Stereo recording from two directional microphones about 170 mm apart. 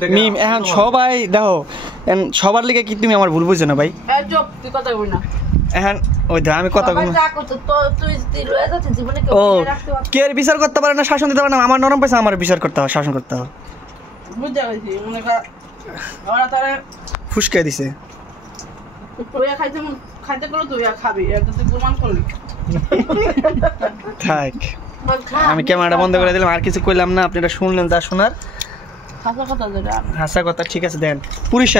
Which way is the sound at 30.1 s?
Centre (ahead or behind).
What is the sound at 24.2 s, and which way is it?
Speech, 10° right (ahead or behind).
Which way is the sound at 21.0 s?
45° right (ahead or behind).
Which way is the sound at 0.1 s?
30° right (ahead or behind).